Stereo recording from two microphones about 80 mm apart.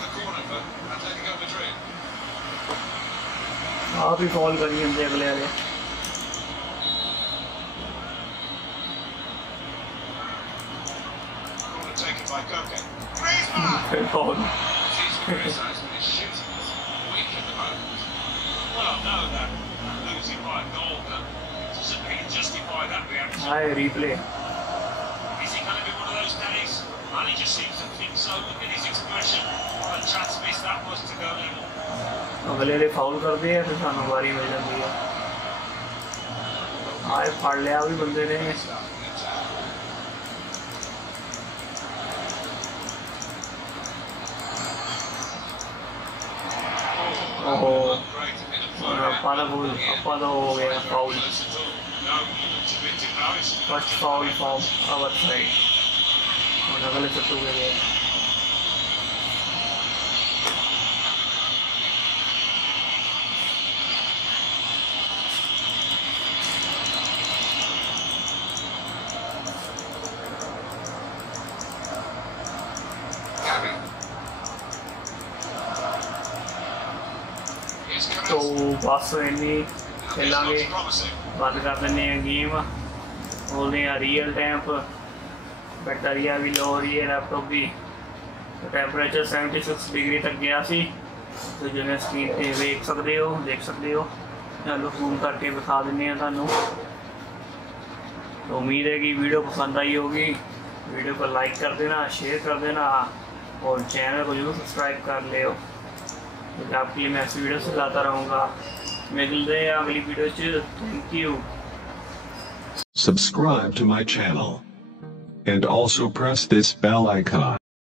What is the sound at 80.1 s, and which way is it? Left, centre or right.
Speech, left.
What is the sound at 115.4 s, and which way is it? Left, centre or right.
Speech, centre.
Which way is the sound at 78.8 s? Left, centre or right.
Left.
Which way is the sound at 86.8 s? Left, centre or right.
Left.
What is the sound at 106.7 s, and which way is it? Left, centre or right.
Speech, left.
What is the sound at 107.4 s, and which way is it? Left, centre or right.
Speech, centre.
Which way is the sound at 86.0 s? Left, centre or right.
Left.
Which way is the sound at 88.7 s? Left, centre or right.
Left.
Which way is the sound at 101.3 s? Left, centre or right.
Left.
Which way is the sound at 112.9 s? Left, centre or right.
Centre.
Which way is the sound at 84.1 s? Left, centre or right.
Left.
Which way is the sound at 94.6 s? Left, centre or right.
Centre.